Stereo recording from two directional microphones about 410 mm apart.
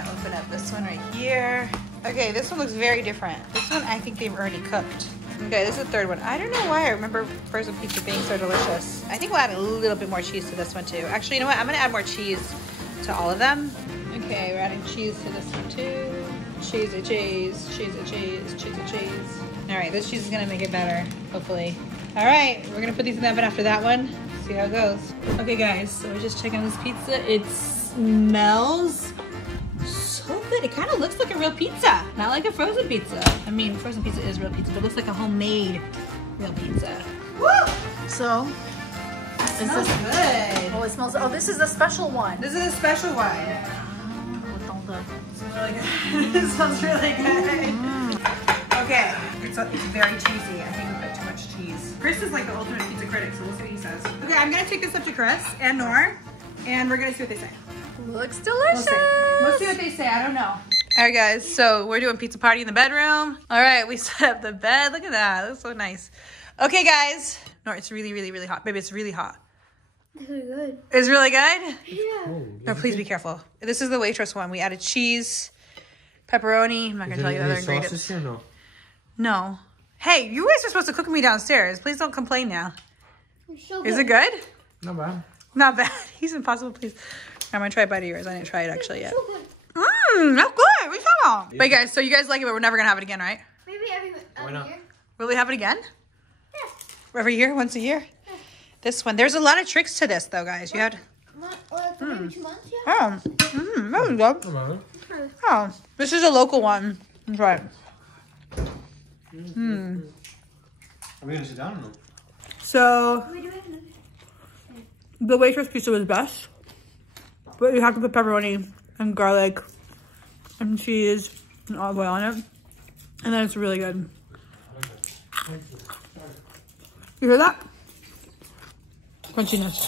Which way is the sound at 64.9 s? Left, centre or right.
Centre.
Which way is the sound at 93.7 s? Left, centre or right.
Right.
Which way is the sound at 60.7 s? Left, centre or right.
Centre.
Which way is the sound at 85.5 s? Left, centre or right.
Centre.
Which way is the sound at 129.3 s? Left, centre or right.
Centre.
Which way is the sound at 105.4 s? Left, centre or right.
Centre.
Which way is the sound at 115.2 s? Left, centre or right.
Centre.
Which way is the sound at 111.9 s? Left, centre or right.
Centre.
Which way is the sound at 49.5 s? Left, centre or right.
Centre.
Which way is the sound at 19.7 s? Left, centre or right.
Centre.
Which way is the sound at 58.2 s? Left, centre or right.
Centre.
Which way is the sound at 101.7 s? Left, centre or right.
Centre.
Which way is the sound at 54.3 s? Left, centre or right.
Centre.